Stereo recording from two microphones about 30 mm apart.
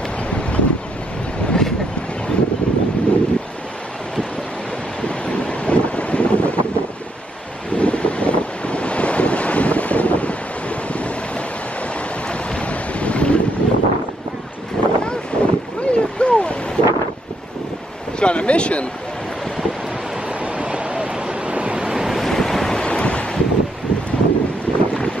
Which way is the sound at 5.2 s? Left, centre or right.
Left.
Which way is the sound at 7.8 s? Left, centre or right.
Left.